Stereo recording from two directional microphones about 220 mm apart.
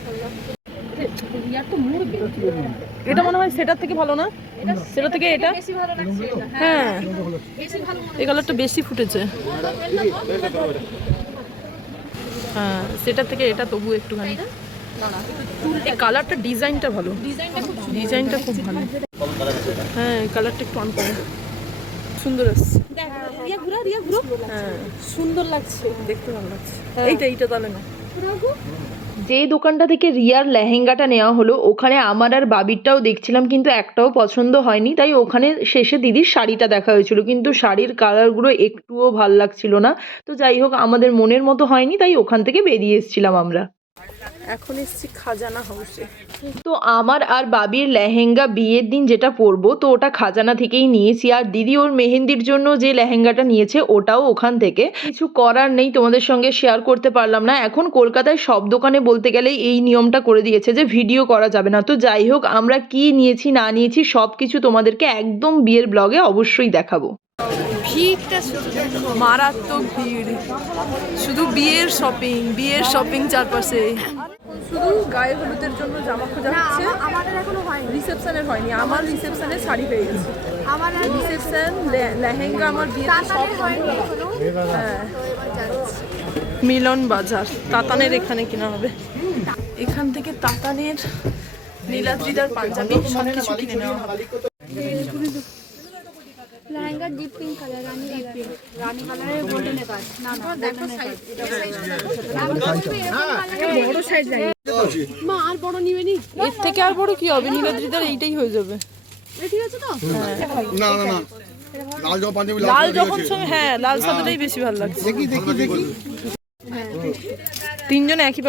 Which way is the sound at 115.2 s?
55° left (ahead or behind).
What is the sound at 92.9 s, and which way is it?
Speech, 5° right (ahead or behind).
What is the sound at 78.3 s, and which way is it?
Speech, centre (ahead or behind).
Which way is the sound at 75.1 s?
Centre (ahead or behind).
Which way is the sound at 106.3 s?
15° left (ahead or behind).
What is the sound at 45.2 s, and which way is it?
Speech, 5° left (ahead or behind).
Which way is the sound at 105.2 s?
5° right (ahead or behind).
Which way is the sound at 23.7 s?
30° left (ahead or behind).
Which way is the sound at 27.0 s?
10° right (ahead or behind).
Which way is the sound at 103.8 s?
55° right (ahead or behind).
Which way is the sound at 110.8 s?
50° left (ahead or behind).